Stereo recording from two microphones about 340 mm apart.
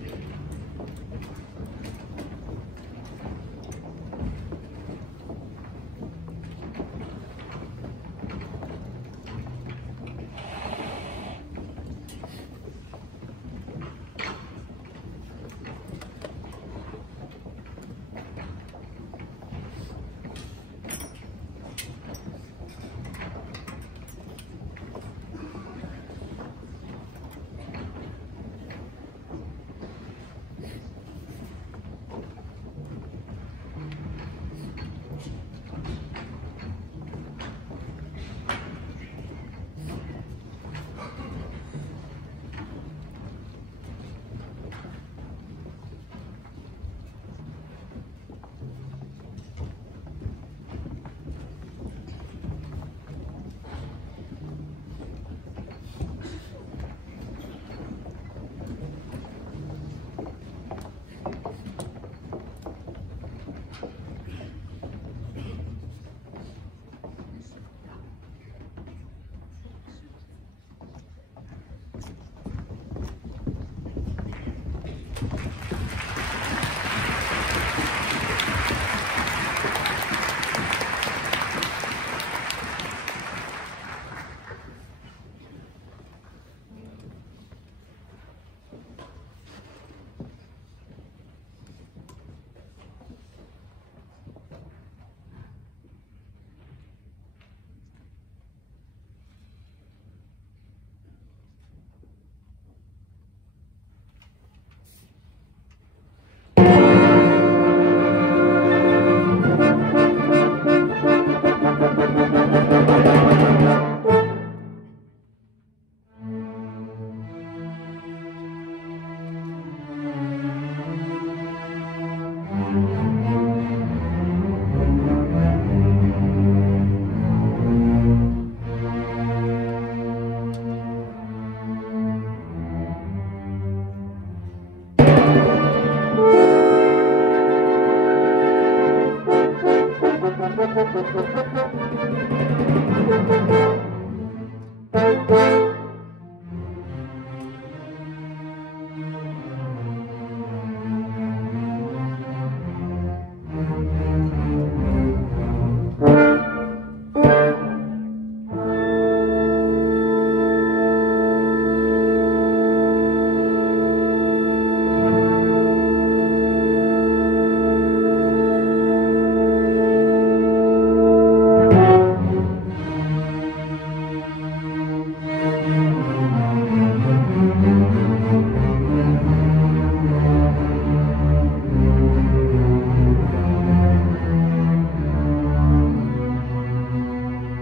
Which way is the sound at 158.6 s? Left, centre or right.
Centre.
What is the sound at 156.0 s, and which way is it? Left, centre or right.
Brass instrument, centre.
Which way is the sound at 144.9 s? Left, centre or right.
Centre.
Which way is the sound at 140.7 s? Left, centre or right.
Centre.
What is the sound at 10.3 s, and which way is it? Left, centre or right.
Mechanisms, right.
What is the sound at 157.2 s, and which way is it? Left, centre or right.
Music, centre.